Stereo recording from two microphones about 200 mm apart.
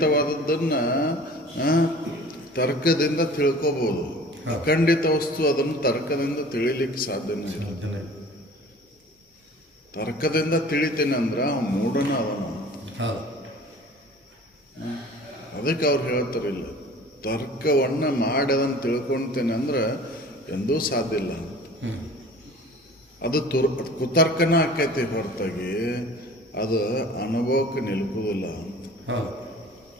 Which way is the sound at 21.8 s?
70° right (ahead or behind).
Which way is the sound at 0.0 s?
50° left (ahead or behind).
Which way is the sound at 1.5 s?
50° left (ahead or behind).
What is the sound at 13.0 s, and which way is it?
A man's voice, 65° right (ahead or behind).